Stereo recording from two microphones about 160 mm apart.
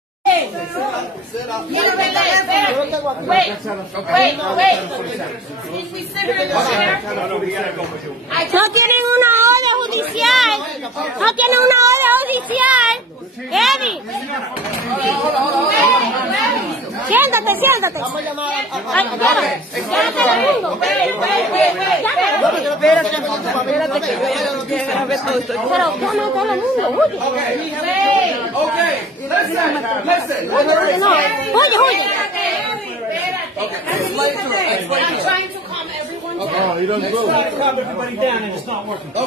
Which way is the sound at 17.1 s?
15° right (ahead or behind).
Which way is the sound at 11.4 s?
15° right (ahead or behind).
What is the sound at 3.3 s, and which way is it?
Speech, centre (ahead or behind).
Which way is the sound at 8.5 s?
15° right (ahead or behind).